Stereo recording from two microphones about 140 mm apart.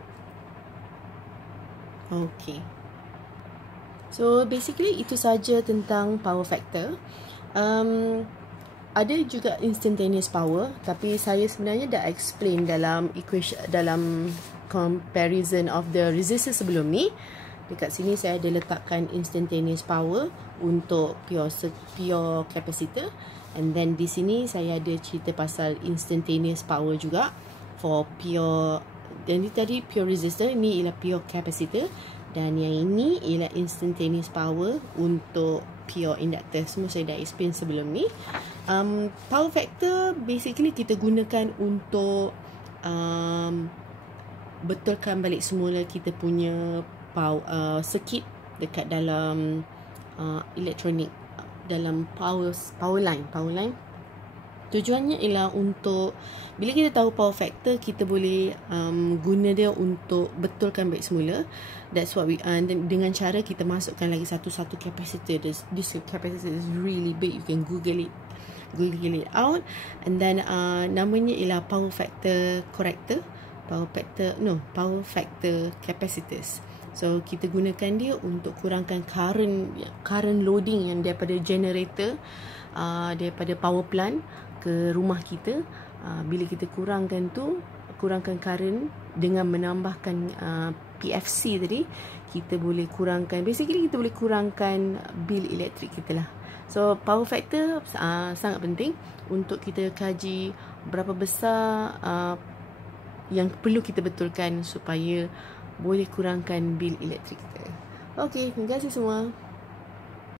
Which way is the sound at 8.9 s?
30° right (ahead or behind).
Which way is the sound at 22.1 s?
40° right (ahead or behind).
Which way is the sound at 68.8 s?
55° right (ahead or behind).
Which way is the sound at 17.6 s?
25° right (ahead or behind).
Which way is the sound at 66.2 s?
20° right (ahead or behind).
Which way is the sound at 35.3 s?
60° right (ahead or behind).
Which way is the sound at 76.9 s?
85° right.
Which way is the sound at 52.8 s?
25° right (ahead or behind).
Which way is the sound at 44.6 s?
65° right (ahead or behind).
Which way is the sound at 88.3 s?
15° right (ahead or behind).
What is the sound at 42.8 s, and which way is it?
Mantra, 65° right (ahead or behind).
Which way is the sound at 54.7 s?
45° right (ahead or behind).